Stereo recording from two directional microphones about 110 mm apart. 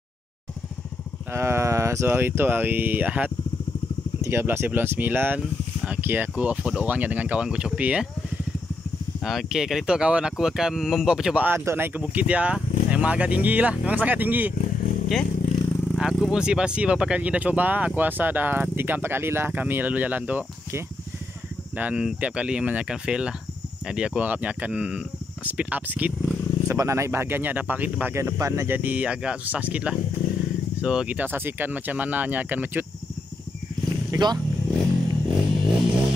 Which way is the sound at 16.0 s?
5° right (ahead or behind).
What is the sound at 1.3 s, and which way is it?
Speech, 25° right (ahead or behind).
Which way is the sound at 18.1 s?
15° right (ahead or behind).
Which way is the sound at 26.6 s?
25° right (ahead or behind).